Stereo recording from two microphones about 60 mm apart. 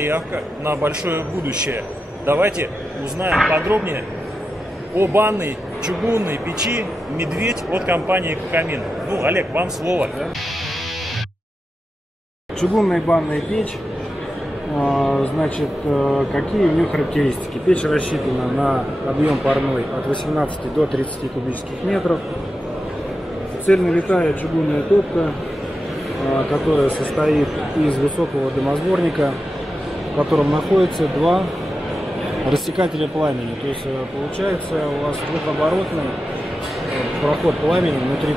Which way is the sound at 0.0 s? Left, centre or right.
Right.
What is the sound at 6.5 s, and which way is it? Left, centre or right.
A man's voice, centre.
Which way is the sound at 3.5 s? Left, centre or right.
Right.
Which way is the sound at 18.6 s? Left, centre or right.
Centre.